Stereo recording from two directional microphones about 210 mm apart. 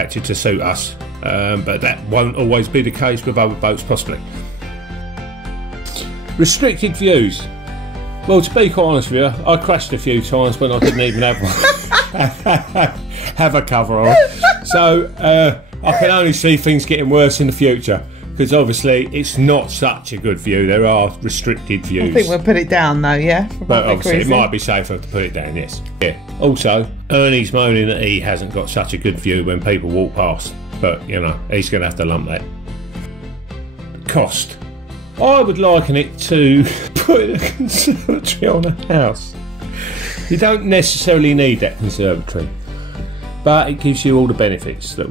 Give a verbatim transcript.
to suit us, um, but that won't always be the case with other boats possibly. Restricted views. Well, to be quite honest with you, I crashed a few times when I didn't even have one. have a cover on, so uh, I can only see things getting worse in the future, because obviously it's not such a good view. There are restricted views. I think we'll put it down though, yeah. But obviously cruising. It might be safer to put it down, yes. Yeah. Also, Ernie's moaning that he hasn't got such a good view when people walk past, but you know, he's going to have to lump that. Cost. I would liken it to putting a conservatory on a house. You don't necessarily need that conservatory, but it gives you all the benefits that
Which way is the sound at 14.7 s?
25° right (ahead or behind).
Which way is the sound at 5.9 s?
20° right (ahead or behind).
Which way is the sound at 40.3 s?
35° right (ahead or behind).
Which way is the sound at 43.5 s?
25° right (ahead or behind).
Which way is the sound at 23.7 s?
25° right (ahead or behind).